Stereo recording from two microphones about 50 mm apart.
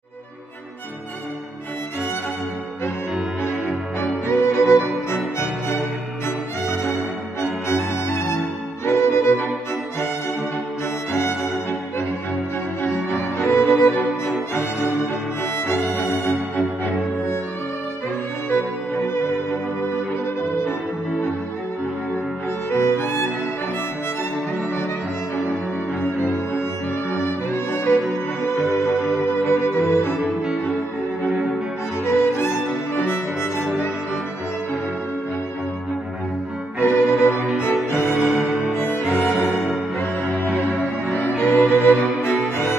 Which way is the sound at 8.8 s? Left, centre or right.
Left.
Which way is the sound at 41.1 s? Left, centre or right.
Left.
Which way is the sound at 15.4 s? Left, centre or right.
Left.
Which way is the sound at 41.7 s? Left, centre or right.
Left.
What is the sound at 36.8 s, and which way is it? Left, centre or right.
Music, left.